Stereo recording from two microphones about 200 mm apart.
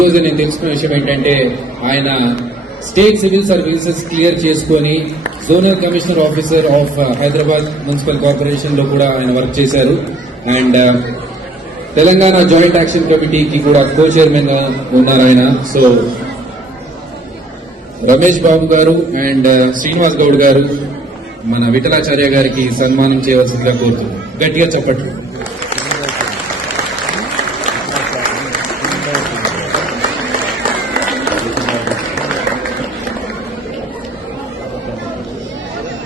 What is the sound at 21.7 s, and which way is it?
A man's voice, 45° right (ahead or behind).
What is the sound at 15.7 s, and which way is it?
A man's voice, 45° right (ahead or behind).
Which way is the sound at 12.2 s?
35° right (ahead or behind).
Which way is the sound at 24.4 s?
40° right (ahead or behind).